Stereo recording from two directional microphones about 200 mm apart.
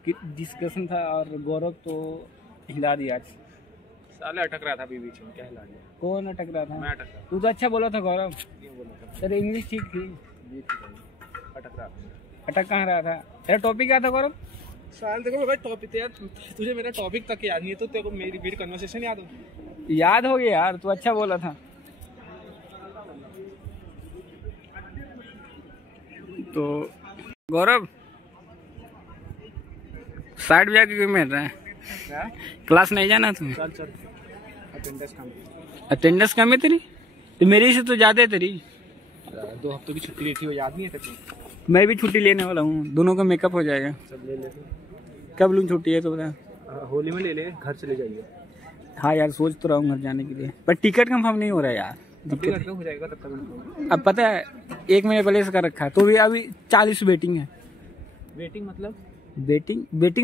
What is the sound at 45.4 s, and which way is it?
A man's voice, centre (ahead or behind).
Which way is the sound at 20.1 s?
10° left (ahead or behind).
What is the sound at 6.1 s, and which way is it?
Speech, 30° left (ahead or behind).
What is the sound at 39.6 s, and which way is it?
Speech, 35° right (ahead or behind).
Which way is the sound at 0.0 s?
25° left (ahead or behind).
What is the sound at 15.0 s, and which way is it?
A man's voice, 50° right (ahead or behind).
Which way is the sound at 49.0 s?
10° left (ahead or behind).